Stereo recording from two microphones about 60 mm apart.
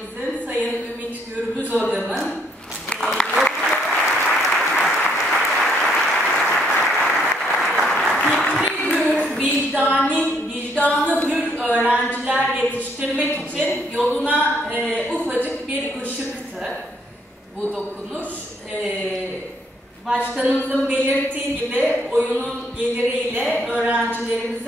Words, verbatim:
Sayın Ümit Gürbüz hocamın fikri hür, vicdani, vicdanı hür öğrenciler yetiştirmek için yoluna e, ufacık bir ışıktı bu dokunuş. E, başkanımızın belirttiği gibi oyunun geliriyle öğrencilerimize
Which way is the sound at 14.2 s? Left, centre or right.
Right.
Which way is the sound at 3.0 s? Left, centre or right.
Centre.